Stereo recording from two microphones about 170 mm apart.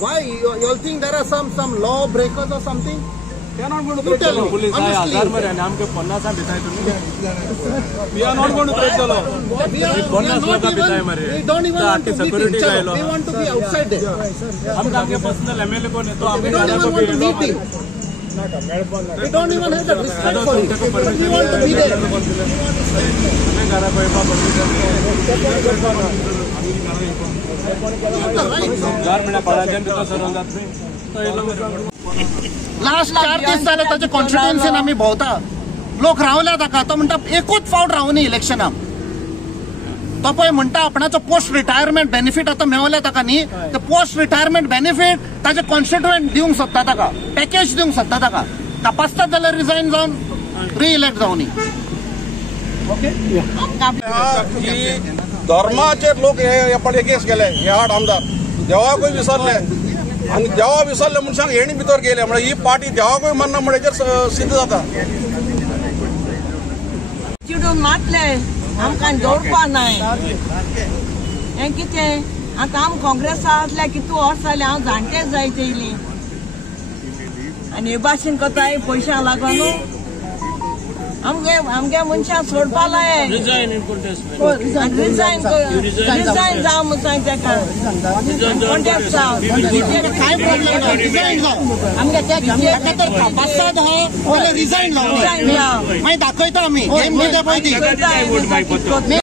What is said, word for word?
Why? You, you think there are some some law breakers or something? We are not going to break the law. Police आहे आधारमध्ये आणि आमके पन्नास देताय तुम्ही. We are not going to break the law. We are पन्नास लोक देताय मरे. We don't even want to meet him. We want to be outside there. हम आमके पर्सनल एमएलए को नहीं तो आम्ही don't even want to meet him. We don't even have the respect for him. We want to be there. हमें गारा पे permission last चार दीस जाले ताचे कॉन्स्टिट्युएन्सीन आमी भोंवता लोक रावल्या ताका तो म्हणटा एकूच फावट रावनी इलेक्शनाक तो पळय म्हणटा आपणाचो पोस्ट रिटायरमेंट बेनिफिट आतां मेवल्या ताका न्ही ते पोस्ट रिटायरमेंट बेनिफिट ताचे कॉन्स्टिट्युएंट दिवंक सोदता ताका पॅकेज दिवंक सोदता ताका तपासता जाल्यार रिजायन जावन रिइलेक्ट जावनी धर्माचे लोक हे पण केस केले हे आठ आमदार देवाकूय विसरले आणि देवा विसरले म्हणून सांग हेणी भितर गेले म्हणजे ही पार्टी देवाकूय म्हणना म्हणल्यार सिद्ध जाता चिडून मातले आमकां दवरपा नाय हें कितें आतां आम काँग्रेसा आसल्या कितू वर्स जाले हांव जाणटे जायत येयली आनी हे भाशेन कोताय पयशां लागून आमगे आमगे मनशां सोडपा लाय रिजायन रिजायन रिजायन जाव म्हूण सांग तेका कॉन्टेस्ट जाव काय प्रॉब्लेम ना रिजायन जाव आमगे त्या एका तर तपासात हा पयले रिजायन जाव मागीर दाखयता आमी गेम कितें पळय ती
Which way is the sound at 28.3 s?
30° right (ahead or behind).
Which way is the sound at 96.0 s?
40° right (ahead or behind).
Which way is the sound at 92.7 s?
40° right (ahead or behind).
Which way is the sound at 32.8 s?
Centre (ahead or behind).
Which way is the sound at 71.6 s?
Centre (ahead or behind).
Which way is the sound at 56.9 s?
25° right (ahead or behind).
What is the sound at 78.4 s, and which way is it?
Speech, 35° right (ahead or behind).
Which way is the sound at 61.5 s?
Centre (ahead or behind).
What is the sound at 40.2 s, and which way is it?
A man's voice, centre (ahead or behind).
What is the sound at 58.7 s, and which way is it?
A man's voice, 5° right (ahead or behind).